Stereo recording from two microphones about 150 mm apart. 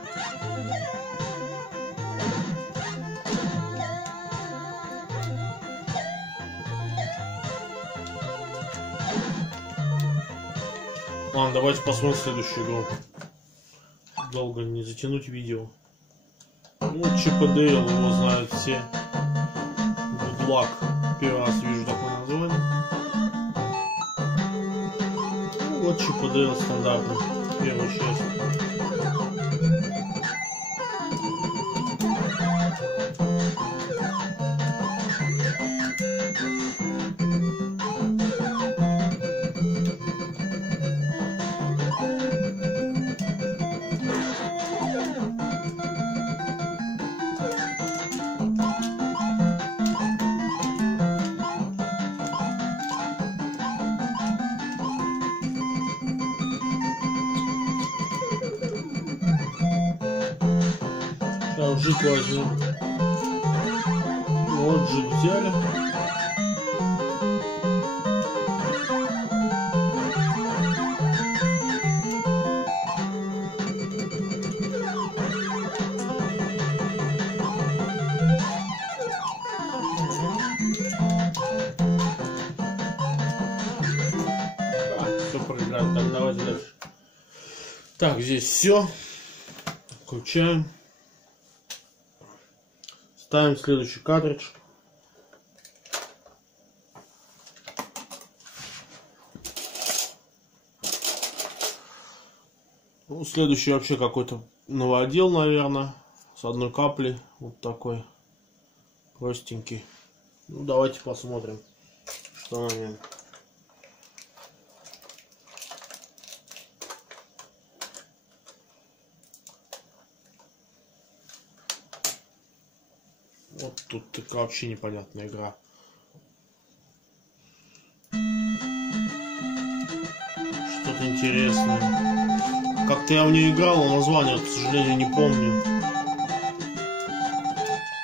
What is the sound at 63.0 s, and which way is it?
Music, 35° left (ahead or behind).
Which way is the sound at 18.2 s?
65° left (ahead or behind).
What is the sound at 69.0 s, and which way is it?
Music, 35° left (ahead or behind).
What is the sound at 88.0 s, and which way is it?
Speech, 65° left (ahead or behind).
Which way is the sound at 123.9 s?
65° left (ahead or behind).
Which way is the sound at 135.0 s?
35° left (ahead or behind).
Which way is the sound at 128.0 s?
35° left (ahead or behind).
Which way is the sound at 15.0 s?
45° left (ahead or behind).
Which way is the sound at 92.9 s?
40° left (ahead or behind).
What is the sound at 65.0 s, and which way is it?
Speech, 35° left (ahead or behind).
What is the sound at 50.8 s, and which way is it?
Music, 35° left (ahead or behind).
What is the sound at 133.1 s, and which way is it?
Speech, 60° left (ahead or behind).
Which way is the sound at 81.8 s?
35° left (ahead or behind).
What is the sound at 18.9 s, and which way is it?
Music, 35° left (ahead or behind).